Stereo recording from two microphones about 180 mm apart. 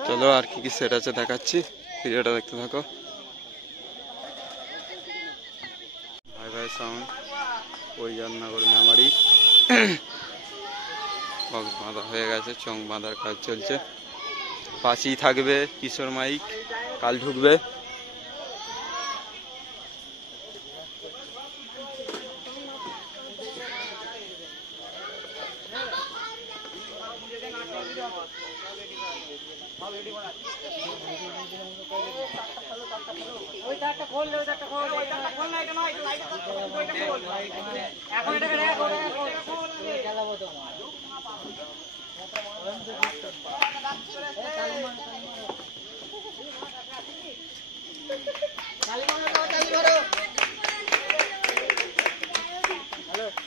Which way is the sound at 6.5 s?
10° right (ahead or behind).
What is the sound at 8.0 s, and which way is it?
A man's voice, 10° right (ahead or behind).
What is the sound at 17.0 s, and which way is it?
A man's voice, 25° left (ahead or behind).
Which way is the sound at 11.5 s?
Centre (ahead or behind).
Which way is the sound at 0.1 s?
Centre (ahead or behind).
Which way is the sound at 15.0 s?
Centre (ahead or behind).